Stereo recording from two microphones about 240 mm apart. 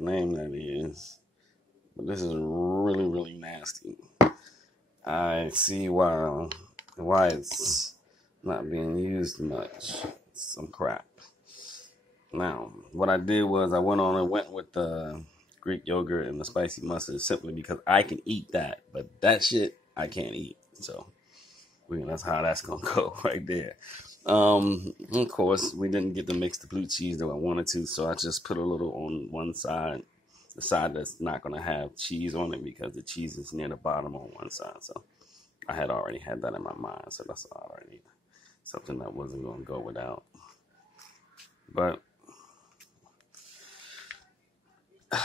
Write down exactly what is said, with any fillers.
name that is. But this is really, really nasty. I see why, why it's not being used much. It's some crap. Now, what I did was I went on and went with the Greek yogurt and the spicy mustard simply because I can eat that. But that shit, I can't eat. So, that's how that's going to go right there. Um, of course, we didn't get to mix the blue cheese that I wanted to, so I just put a little on one side, the side that's not going to have cheese on it because the cheese is near the bottom on one side. So I had already had that in my mind, so that's already something that wasn't going to go without. But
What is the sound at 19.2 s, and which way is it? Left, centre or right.
Speech, centre.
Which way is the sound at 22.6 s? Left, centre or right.
Centre.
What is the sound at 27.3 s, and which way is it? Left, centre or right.
Speech, centre.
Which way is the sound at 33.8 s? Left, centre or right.
Centre.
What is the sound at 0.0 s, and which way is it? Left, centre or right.
Speech, centre.